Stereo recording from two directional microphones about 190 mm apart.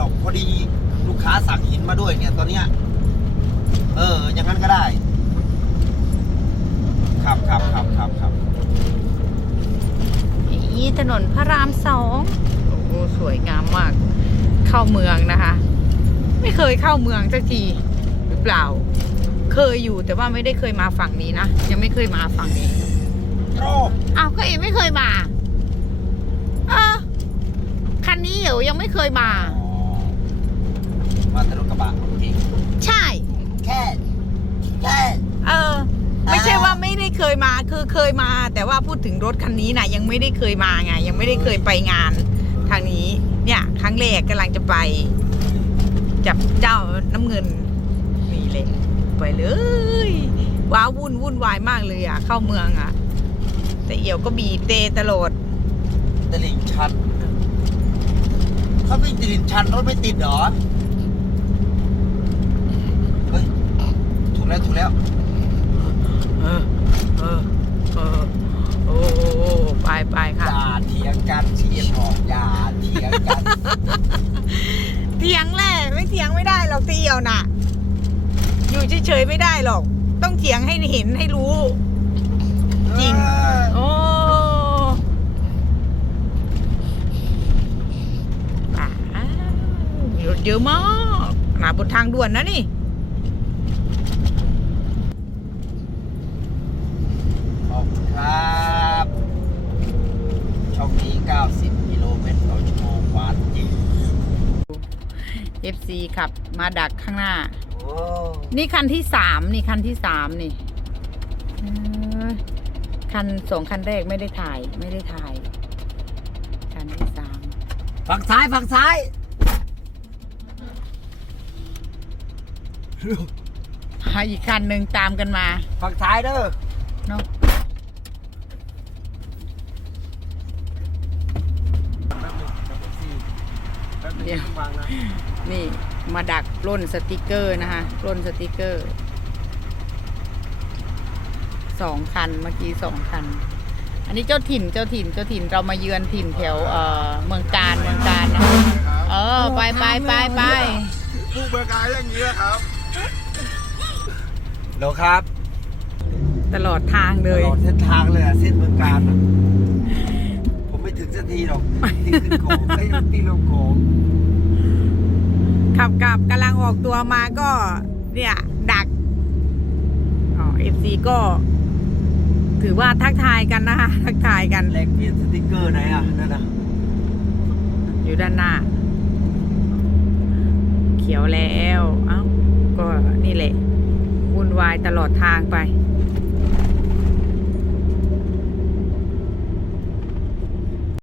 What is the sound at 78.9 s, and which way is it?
Speech, 5° right (ahead or behind).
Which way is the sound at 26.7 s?
10° left (ahead or behind).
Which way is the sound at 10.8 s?
Centre (ahead or behind).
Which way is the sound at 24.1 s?
Centre (ahead or behind).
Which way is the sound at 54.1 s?
5° right (ahead or behind).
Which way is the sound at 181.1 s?
5° right (ahead or behind).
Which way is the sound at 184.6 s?
5° right (ahead or behind).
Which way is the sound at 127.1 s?
5° left (ahead or behind).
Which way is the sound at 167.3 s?
10° right (ahead or behind).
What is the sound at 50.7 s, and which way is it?
Speech, 5° right (ahead or behind).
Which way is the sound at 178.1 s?
5° right (ahead or behind).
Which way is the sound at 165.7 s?
5° right (ahead or behind).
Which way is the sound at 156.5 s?
10° right (ahead or behind).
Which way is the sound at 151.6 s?
20° left (ahead or behind).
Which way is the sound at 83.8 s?
5° right (ahead or behind).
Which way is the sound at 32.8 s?
5° left (ahead or behind).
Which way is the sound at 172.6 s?
10° right (ahead or behind).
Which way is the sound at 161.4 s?
10° right (ahead or behind).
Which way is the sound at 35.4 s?
5° right (ahead or behind).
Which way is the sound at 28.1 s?
5° left (ahead or behind).